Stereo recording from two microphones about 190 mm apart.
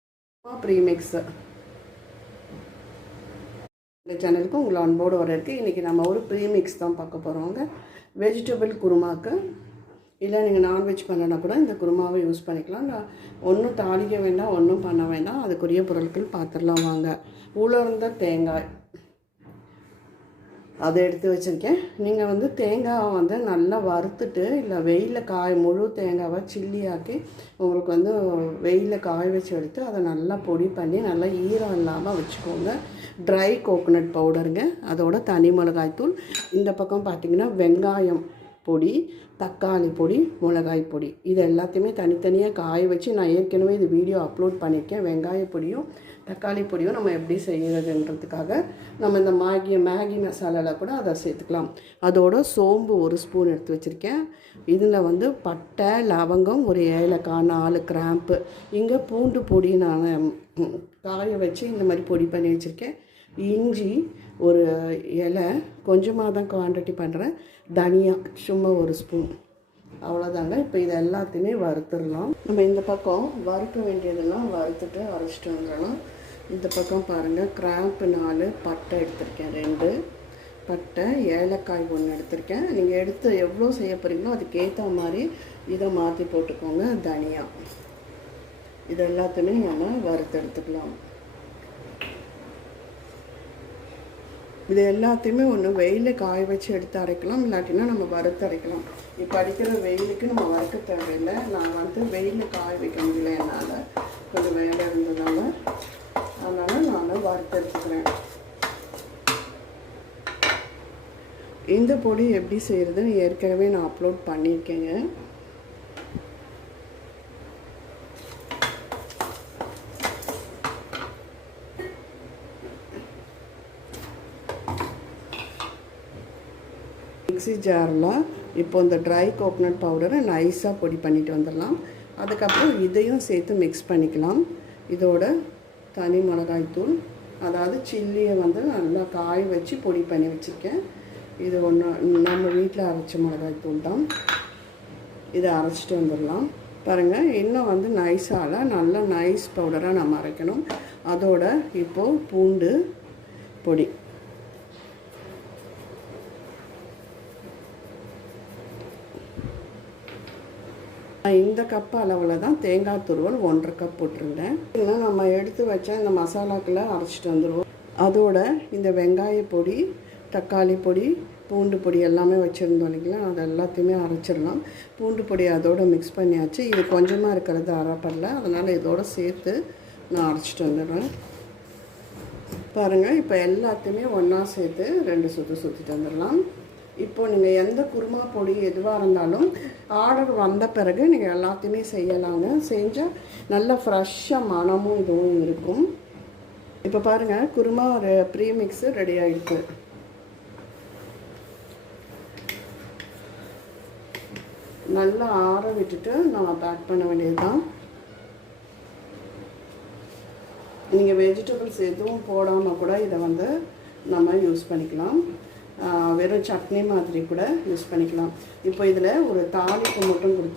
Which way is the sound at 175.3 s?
45° left (ahead or behind).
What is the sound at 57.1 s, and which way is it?
Speech, 30° left (ahead or behind).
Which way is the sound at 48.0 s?
15° left (ahead or behind).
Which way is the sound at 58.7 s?
25° left (ahead or behind).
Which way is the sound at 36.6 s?
30° left (ahead or behind).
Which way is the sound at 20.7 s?
15° left (ahead or behind).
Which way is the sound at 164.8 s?
35° left (ahead or behind).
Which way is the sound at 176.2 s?
55° left (ahead or behind).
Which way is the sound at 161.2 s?
45° left (ahead or behind).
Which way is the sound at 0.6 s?
Centre (ahead or behind).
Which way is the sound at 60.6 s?
30° left (ahead or behind).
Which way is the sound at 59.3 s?
40° left (ahead or behind).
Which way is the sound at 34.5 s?
40° left (ahead or behind).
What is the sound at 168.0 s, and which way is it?
A woman's voice, 50° left (ahead or behind).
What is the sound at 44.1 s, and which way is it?
A woman's voice, 20° left (ahead or behind).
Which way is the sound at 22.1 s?
25° left (ahead or behind).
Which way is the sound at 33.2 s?
20° left (ahead or behind).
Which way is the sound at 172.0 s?
50° left (ahead or behind).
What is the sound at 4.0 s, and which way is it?
Speech, 25° left (ahead or behind).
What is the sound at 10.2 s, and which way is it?
Speech, 30° left (ahead or behind).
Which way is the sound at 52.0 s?
50° left (ahead or behind).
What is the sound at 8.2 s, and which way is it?
Speech, 10° left (ahead or behind).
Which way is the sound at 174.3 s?
60° left (ahead or behind).